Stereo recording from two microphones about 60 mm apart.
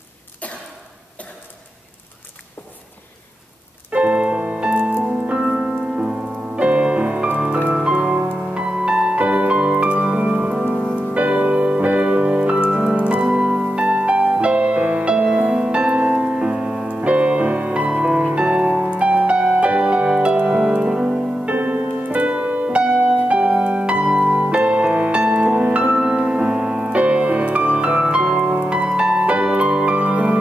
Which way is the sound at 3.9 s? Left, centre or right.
Right.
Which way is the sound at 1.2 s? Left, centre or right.
Left.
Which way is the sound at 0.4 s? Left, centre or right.
Left.